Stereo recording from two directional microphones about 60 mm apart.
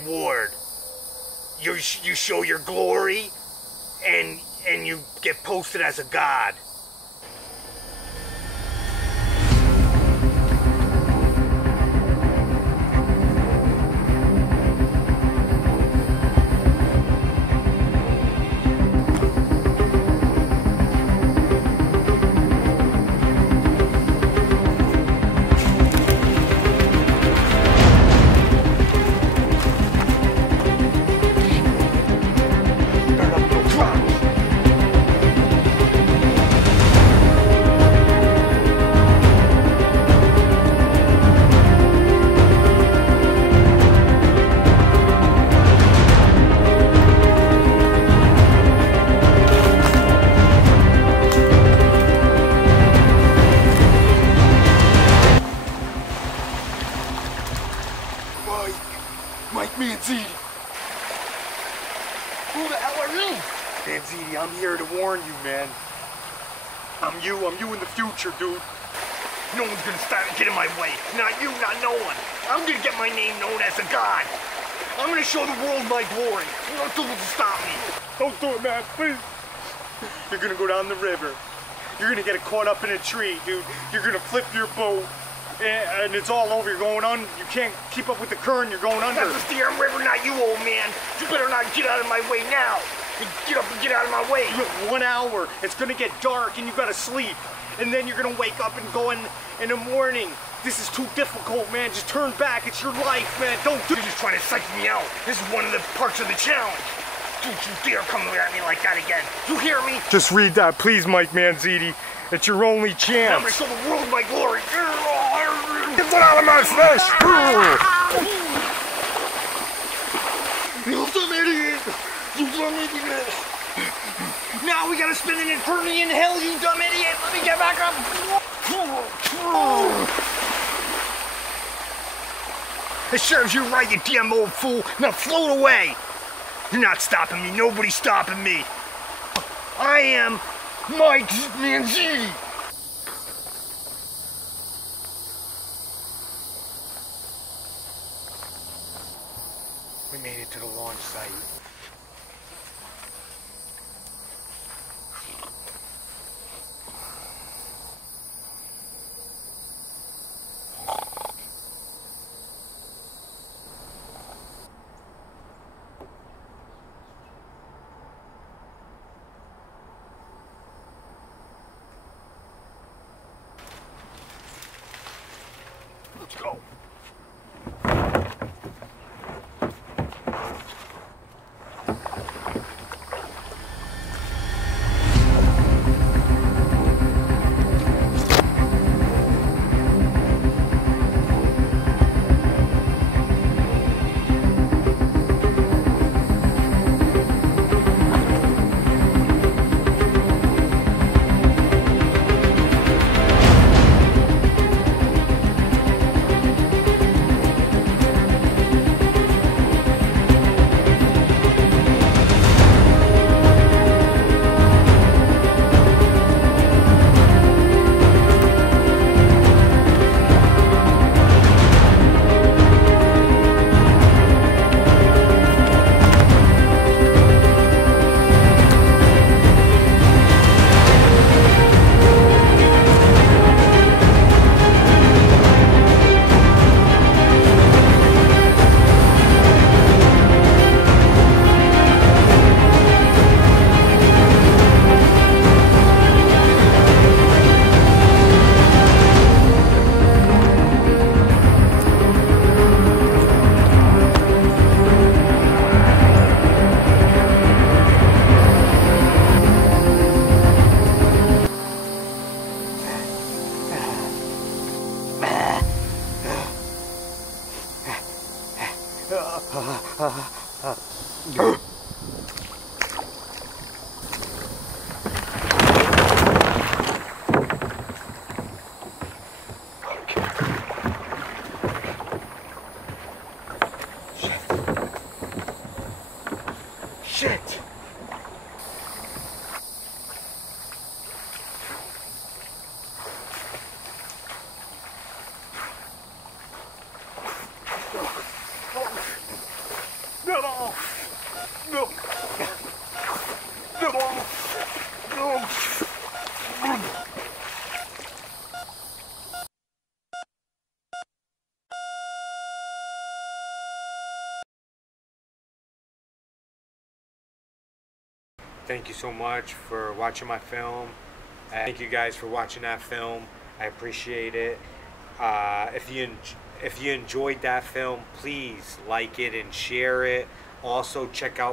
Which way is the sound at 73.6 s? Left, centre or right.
Centre.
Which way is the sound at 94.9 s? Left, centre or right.
Centre.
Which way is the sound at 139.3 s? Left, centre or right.
Centre.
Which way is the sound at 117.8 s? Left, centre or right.
Centre.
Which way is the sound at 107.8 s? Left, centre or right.
Centre.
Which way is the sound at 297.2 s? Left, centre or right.
Left.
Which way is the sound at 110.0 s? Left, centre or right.
Left.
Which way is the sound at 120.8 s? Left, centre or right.
Centre.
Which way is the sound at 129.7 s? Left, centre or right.
Centre.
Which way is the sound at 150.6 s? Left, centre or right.
Left.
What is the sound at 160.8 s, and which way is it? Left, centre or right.
Wild animals, left.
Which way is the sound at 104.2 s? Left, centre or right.
Centre.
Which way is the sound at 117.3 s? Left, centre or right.
Left.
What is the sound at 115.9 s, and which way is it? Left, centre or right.
Speech, left.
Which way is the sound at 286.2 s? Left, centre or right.
Centre.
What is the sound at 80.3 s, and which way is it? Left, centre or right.
Speech, centre.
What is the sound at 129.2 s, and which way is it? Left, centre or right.
Speech, centre.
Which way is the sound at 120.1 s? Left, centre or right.
Left.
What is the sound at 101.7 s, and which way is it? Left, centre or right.
Speech, centre.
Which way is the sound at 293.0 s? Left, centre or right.
Left.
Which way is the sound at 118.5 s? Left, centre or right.
Centre.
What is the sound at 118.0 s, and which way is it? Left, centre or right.
Child singing, right.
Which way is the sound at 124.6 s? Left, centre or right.
Centre.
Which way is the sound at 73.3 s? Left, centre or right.
Centre.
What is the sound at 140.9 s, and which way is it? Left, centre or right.
Speech, centre.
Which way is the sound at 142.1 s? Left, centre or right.
Left.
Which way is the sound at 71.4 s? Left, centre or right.
Centre.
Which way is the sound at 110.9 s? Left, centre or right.
Left.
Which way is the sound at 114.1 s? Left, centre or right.
Left.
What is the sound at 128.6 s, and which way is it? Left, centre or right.
Speech, left.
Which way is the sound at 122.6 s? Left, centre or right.
Centre.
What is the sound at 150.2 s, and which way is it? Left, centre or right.
Cricket, centre.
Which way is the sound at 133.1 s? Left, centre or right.
Centre.